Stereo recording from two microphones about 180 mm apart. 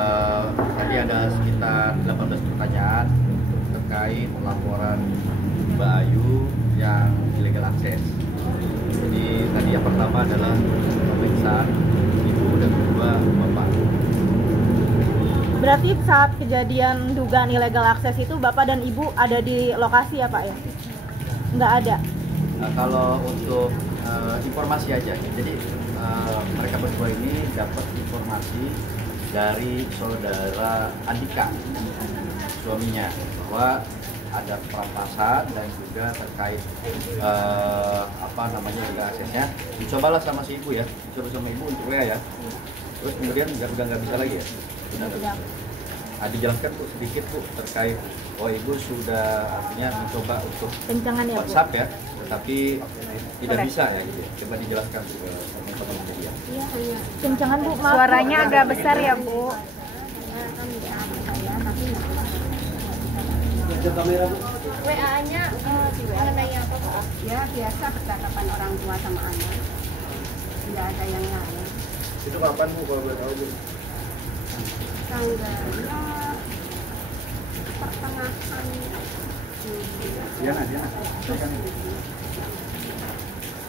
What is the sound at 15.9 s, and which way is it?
A woman's voice, 20° right (ahead or behind).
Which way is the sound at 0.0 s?
25° right (ahead or behind).